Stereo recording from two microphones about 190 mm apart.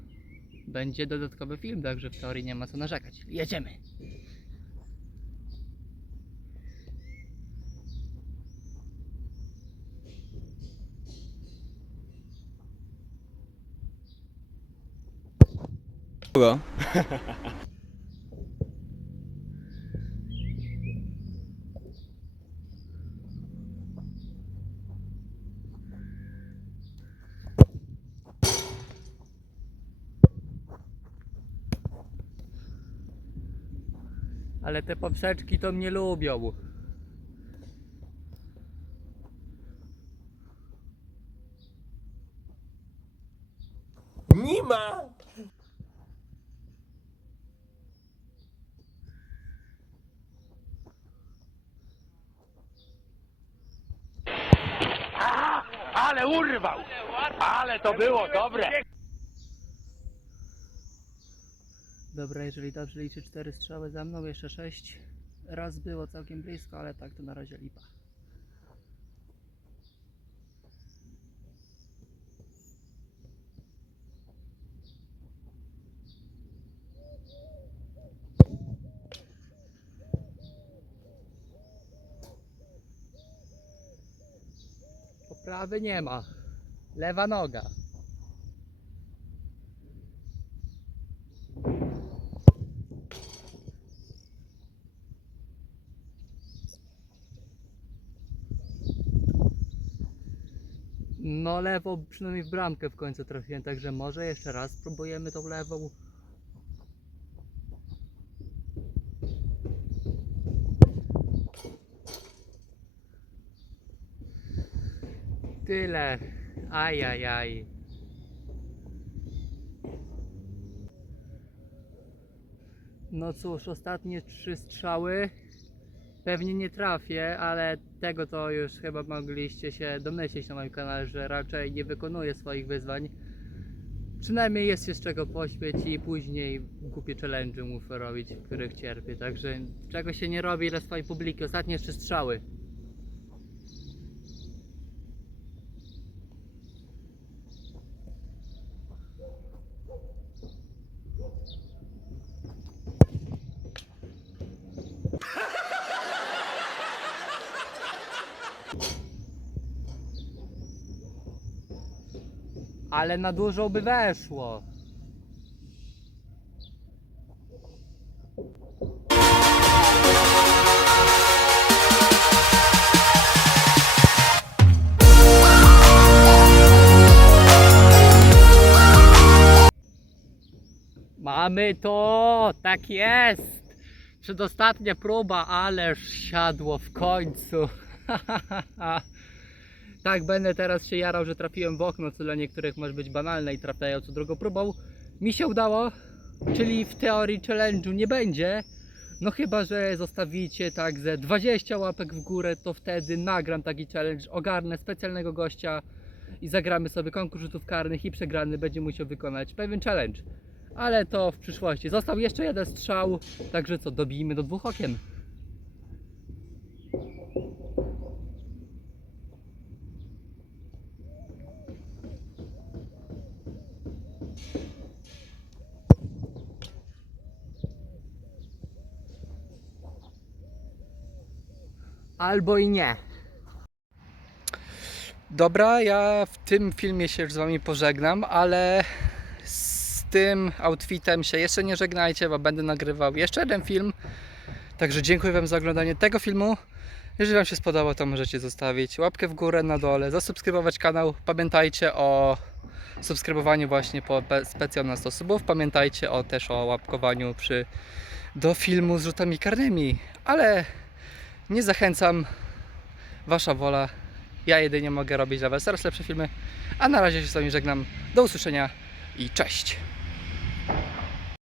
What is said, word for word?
Będzie dodatkowy film, także w teorii nie ma co narzekać. Jedziemy! Długo. Ale te poprzeczki to mnie lubią. Nie ma! A, ale urwał! Ale to było dobre! Dobra, jeżeli dobrze liczy, cztery strzały za mną, jeszcze sześć. Raz było całkiem blisko, ale tak to na razie lipa. Poprawy nie ma. Lewa noga. No lewą przynajmniej w bramkę w końcu trafiłem, także może jeszcze raz spróbujemy tą lewą. Tyle. Ajajaj. No cóż, ostatnie trzy strzały. Pewnie nie trafię, ale tego to już chyba mogliście się domyślić na moim kanale, że raczej nie wykonuję swoich wyzwań. Przynajmniej jest się z czego pośmieć i później głupie challenge muszę robić, w których cierpię. Także czego się nie robi dla swojej publiki. Ostatnie trzy strzały. Ale na dużo by weszło. Mamy to! Tak jest! Przedostatnia próba, ależ siadło w końcu. Tak, będę teraz się jarał, że trafiłem w okno, co dla niektórych może być banalne i trafiają co drugą próbą. Mi się udało, czyli w teorii challenge'u nie będzie. No chyba, że zostawicie tak ze dwadzieścia łapek w górę, to wtedy nagram taki challenge, ogarnę specjalnego gościa i zagramy sobie konkurs rzutów karnych i przegrany będzie musiał wykonać pewien challenge. Ale to w przyszłości. Został jeszcze jeden strzał, także co, dobijmy do dwóch okien. Albo i nie. Dobra, ja w tym filmie się już z wami pożegnam, ale z tym outfitem się jeszcze nie żegnajcie, bo będę nagrywał jeszcze jeden film. Także dziękuję wam za oglądanie tego filmu. Jeżeli wam się spodobał, to możecie zostawić łapkę w górę, na dole, zasubskrybować kanał. Pamiętajcie o subskrybowaniu właśnie po specjalnie na sto subów. Pamiętajcie o, też o łapkowaniu przy, do filmu z rzutami karnymi. Ale nie zachęcam, wasza wola. Ja jedynie mogę robić dla was coraz lepsze filmy. A na razie się z wami żegnam. Do usłyszenia i cześć!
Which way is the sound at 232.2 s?
15° left (ahead or behind).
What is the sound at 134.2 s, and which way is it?
Speech, 15° left (ahead or behind).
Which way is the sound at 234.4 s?
5° right (ahead or behind).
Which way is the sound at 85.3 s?
20° left (ahead or behind).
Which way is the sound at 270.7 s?
45° right (ahead or behind).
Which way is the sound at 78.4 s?
5° left (ahead or behind).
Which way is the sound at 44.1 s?
Centre (ahead or behind).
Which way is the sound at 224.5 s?
55° left (ahead or behind).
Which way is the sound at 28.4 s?
20° left (ahead or behind).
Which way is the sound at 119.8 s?
50° left (ahead or behind).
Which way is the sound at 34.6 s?
10° left (ahead or behind).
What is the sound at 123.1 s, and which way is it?
Speech, 10° left (ahead or behind).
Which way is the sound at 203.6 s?
5° left (ahead or behind).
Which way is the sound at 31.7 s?
5° left (ahead or behind).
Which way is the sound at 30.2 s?
Centre (ahead or behind).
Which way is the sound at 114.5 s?
15° left (ahead or behind).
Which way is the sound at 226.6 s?
10° left (ahead or behind).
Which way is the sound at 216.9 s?
50° left (ahead or behind).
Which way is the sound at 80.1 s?
10° left (ahead or behind).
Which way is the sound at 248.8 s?
Centre (ahead or behind).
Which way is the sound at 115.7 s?
15° left (ahead or behind).